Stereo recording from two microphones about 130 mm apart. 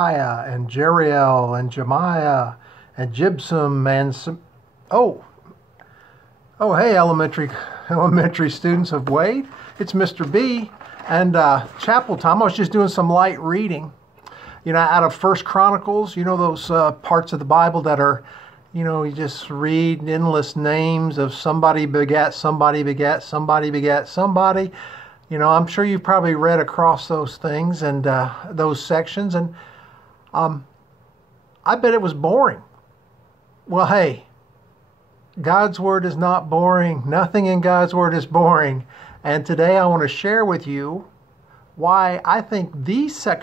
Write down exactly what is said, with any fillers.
and Jeriel and Jemiah and Jibsam and some, oh, oh, hey, elementary elementary students of Wade. It's Mister B, and uh, chapel time. I was just doing some light reading, you know, out of First Chronicles. You know those uh, parts of the Bible that are, you know, you just read endless names of somebody begat, somebody begat, somebody begat, somebody. You know, I'm sure you've probably read across those things and uh, those sections, and um, I bet it was boring. Well, hey, God's Word is not boring. Nothing in God's Word is boring. And today I want to share with you why I think these sections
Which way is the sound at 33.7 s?
5° right (ahead or behind).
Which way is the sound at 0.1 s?
45° right (ahead or behind).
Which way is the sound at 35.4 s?
Centre (ahead or behind).